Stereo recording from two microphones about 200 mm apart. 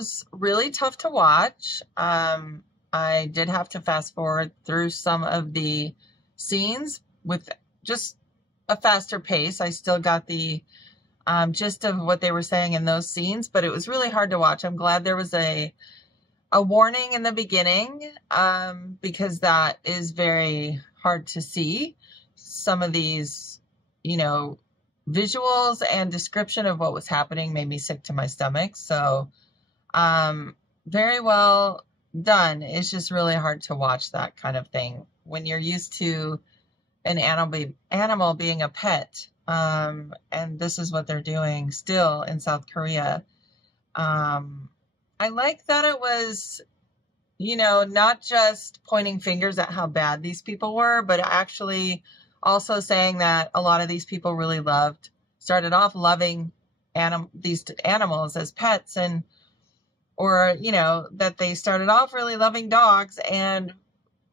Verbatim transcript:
was really tough to watch. Um, I did have to fast forward through some of the scenes with just a faster pace. I still got the um, gist of what they were saying in those scenes, but it was really hard to watch. I'm glad there was a a warning in the beginning, um, because that is very hard to see. Some of these, you know, visuals and description of what was happening made me sick to my stomach. So, um, very well done. It's just really hard to watch that kind of thing when you're used to an animal, animal being a pet. Um, and this is what they're doing still in South Korea. Um, I like that it was, you know, not just pointing fingers at how bad these people were, but actually also saying that a lot of these people really loved, started off loving anim these animals as pets, and, or, you know, that they started off really loving dogs and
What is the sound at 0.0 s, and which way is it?
A woman's voice, 15° left (ahead or behind).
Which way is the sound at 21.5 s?
15° left (ahead or behind).